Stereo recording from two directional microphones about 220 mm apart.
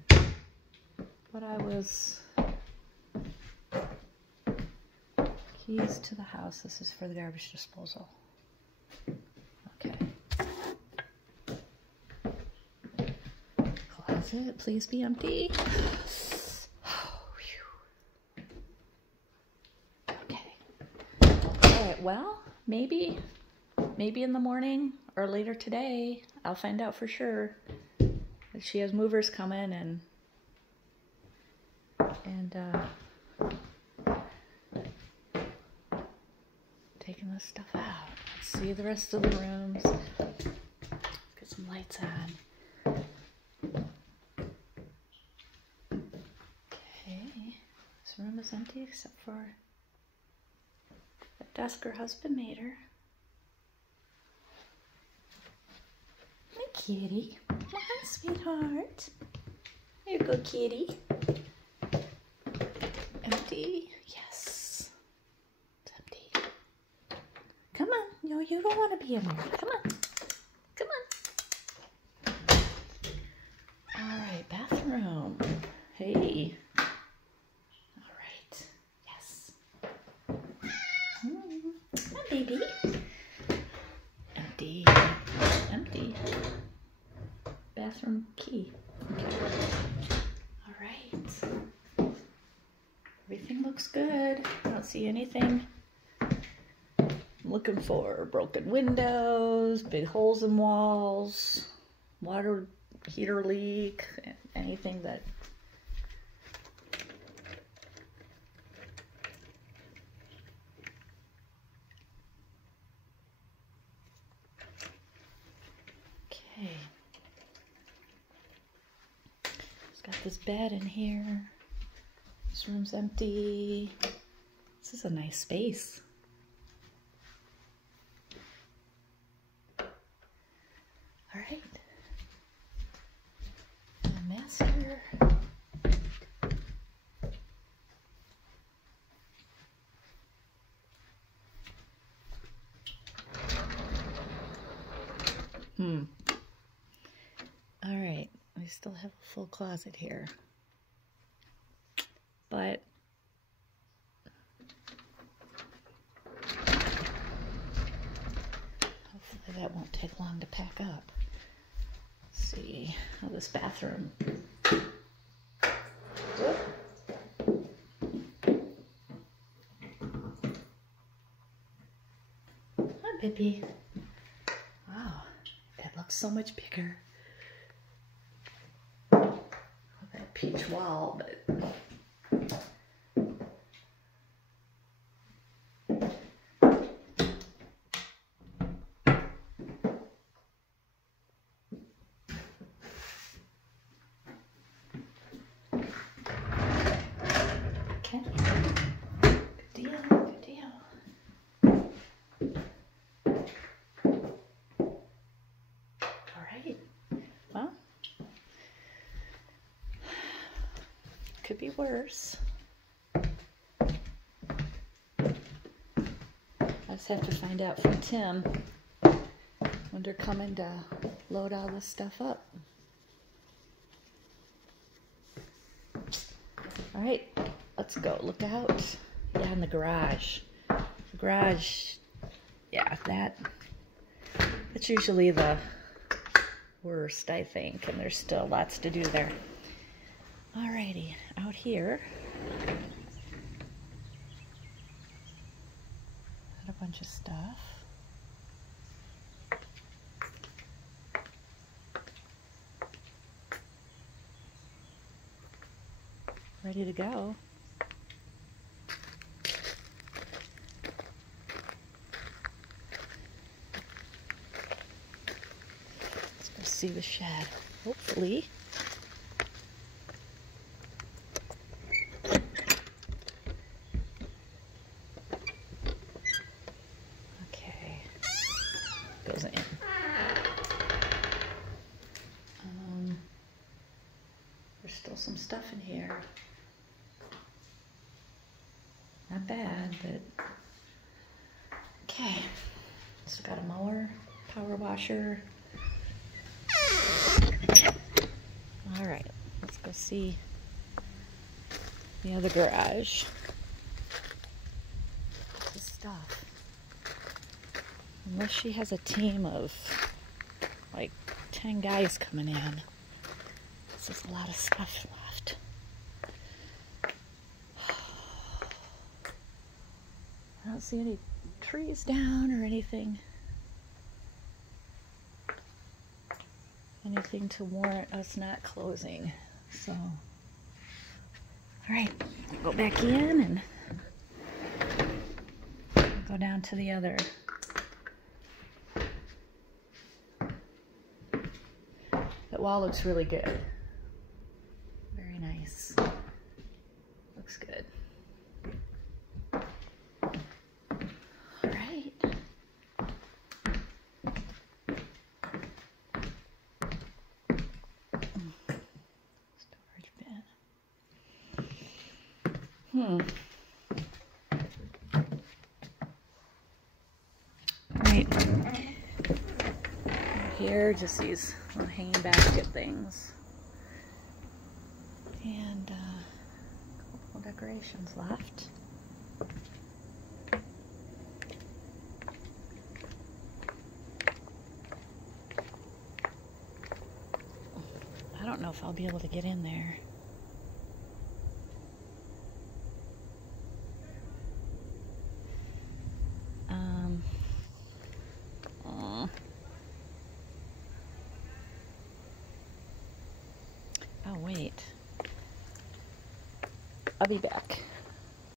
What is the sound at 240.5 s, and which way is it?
Speech, 35° right (ahead or behind).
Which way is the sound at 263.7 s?
55° left (ahead or behind).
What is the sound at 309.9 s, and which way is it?
Biting, 50° left (ahead or behind).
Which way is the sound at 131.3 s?
10° right (ahead or behind).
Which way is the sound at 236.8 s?
40° right (ahead or behind).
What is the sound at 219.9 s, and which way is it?
Speech, 20° right (ahead or behind).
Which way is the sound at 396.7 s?
5° right (ahead or behind).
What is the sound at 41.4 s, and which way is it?
Speech, 5° right (ahead or behind).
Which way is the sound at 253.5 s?
60° left (ahead or behind).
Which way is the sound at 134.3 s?
20° right (ahead or behind).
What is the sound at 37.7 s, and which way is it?
Speech, 5° right (ahead or behind).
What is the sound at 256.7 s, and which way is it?
Speech, 25° right (ahead or behind).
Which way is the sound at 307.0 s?
55° left (ahead or behind).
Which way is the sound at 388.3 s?
Centre (ahead or behind).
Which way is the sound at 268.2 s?
30° right (ahead or behind).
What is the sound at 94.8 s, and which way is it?
Speech, 35° right (ahead or behind).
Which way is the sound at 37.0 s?
5° right (ahead or behind).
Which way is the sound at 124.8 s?
25° right (ahead or behind).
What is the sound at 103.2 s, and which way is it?
Speech, 15° right (ahead or behind).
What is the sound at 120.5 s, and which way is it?
Speech, 30° right (ahead or behind).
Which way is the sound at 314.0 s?
25° right (ahead or behind).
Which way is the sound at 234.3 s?
40° right (ahead or behind).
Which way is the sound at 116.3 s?
25° right (ahead or behind).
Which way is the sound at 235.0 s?
40° right (ahead or behind).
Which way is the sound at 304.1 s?
60° left (ahead or behind).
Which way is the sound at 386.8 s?
50° left (ahead or behind).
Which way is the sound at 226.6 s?
65° left (ahead or behind).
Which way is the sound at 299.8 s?
25° right (ahead or behind).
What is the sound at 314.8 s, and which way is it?
Whispering, 30° right (ahead or behind).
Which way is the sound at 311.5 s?
30° right (ahead or behind).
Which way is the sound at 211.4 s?
30° right (ahead or behind).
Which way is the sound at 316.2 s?
55° left (ahead or behind).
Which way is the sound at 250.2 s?
65° left (ahead or behind).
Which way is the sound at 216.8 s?
25° right (ahead or behind).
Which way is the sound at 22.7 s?
5° right (ahead or behind).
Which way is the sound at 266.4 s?
35° right (ahead or behind).